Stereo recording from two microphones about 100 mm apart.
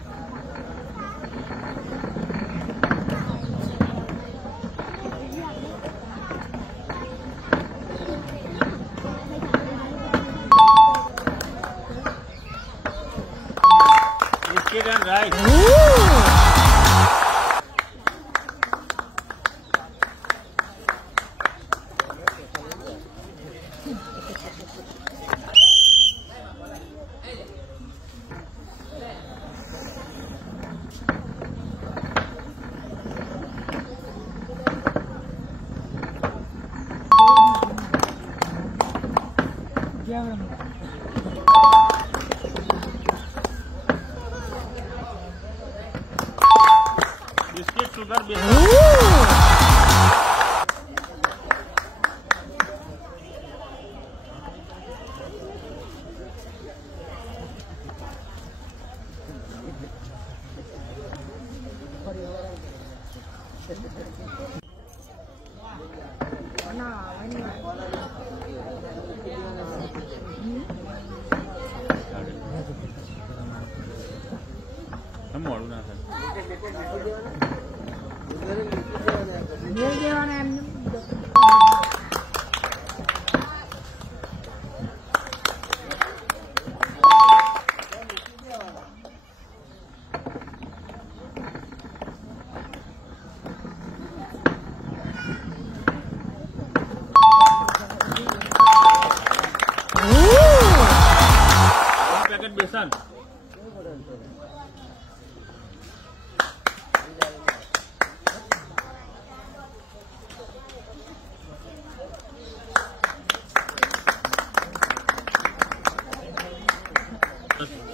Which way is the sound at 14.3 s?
15° left (ahead or behind).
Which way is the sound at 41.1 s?
Centre (ahead or behind).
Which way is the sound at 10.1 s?
Centre (ahead or behind).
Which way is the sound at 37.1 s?
Centre (ahead or behind).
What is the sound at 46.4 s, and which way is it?
Music, centre (ahead or behind).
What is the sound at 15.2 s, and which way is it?
Music, centre (ahead or behind).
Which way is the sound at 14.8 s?
Centre (ahead or behind).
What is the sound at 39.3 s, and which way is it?
Run, centre (ahead or behind).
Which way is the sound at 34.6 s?
Centre (ahead or behind).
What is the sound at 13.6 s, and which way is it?
Doorbell, centre (ahead or behind).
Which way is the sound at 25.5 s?
Centre (ahead or behind).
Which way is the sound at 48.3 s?
Centre (ahead or behind).